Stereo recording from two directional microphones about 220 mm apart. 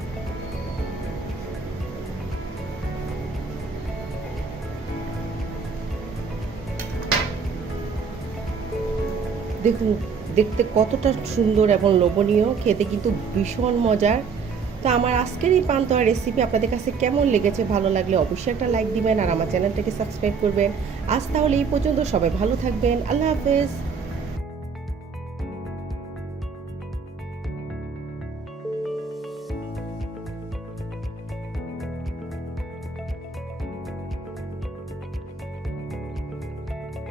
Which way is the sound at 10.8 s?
30° right (ahead or behind).